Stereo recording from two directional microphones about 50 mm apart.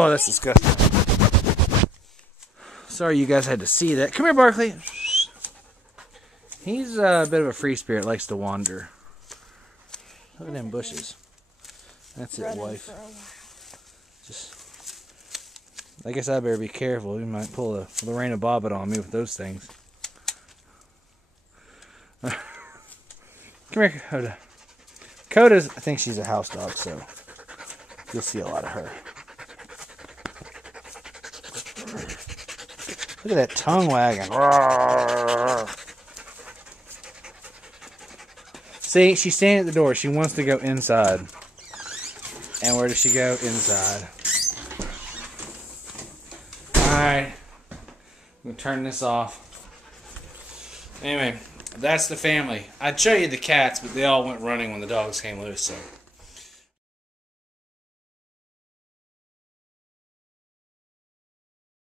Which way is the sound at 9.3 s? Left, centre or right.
Centre.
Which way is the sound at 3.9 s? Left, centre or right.
Left.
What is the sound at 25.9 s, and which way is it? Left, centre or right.
Speech, right.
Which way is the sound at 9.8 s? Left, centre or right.
Centre.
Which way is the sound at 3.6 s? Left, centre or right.
Left.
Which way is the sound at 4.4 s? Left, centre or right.
Centre.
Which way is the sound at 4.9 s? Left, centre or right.
Centre.